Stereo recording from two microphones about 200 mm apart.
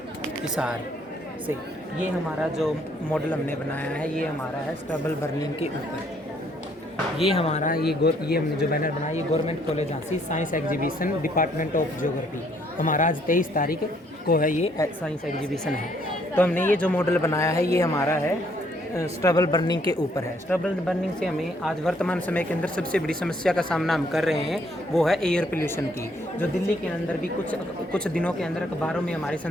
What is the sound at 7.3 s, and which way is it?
A man's voice, 30° left (ahead or behind).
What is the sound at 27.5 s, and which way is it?
Speech, 5° left (ahead or behind).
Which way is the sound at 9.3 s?
35° left (ahead or behind).